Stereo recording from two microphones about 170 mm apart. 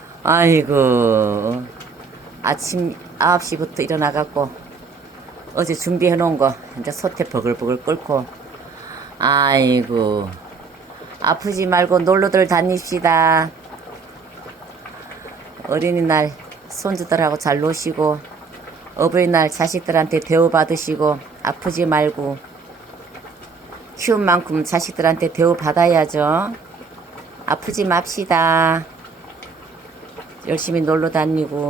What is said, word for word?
아이고, 아침 아홉 시부터 일어나갖고 어제 준비해 놓은 거 이제 솥에 버글버글 끓고. 아이고, 아프지 말고 놀러들 다닙시다. 어린이날 손주들하고 잘 노시고, 어버이날 자식들한테 대우 받으시고, 아프지 말고 키운 만큼 자식들한테 대우 받아야죠. 아프지 맙시다. 열심히 놀러 다니고.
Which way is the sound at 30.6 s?
10° right (ahead or behind).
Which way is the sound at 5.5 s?
15° right (ahead or behind).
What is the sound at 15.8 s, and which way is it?
A woman's voice, 15° right (ahead or behind).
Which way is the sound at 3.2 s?
20° right (ahead or behind).